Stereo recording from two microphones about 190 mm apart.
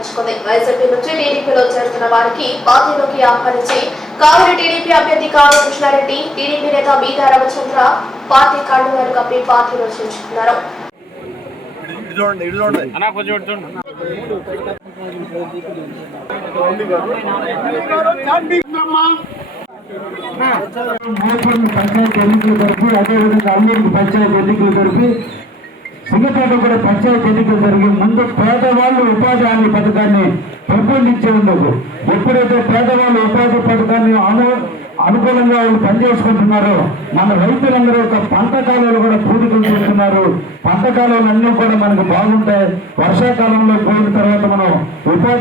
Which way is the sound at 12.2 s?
20° right (ahead or behind).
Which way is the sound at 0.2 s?
Centre (ahead or behind).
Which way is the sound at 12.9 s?
30° left (ahead or behind).